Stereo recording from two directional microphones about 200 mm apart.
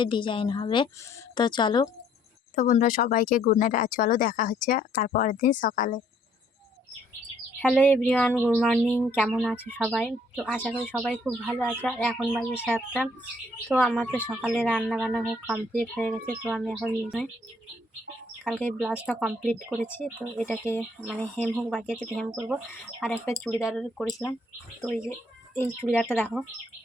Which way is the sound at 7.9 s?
5° left (ahead or behind).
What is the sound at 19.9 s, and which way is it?
Speech, 10° left (ahead or behind).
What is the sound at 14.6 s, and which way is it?
Speech, 5° left (ahead or behind).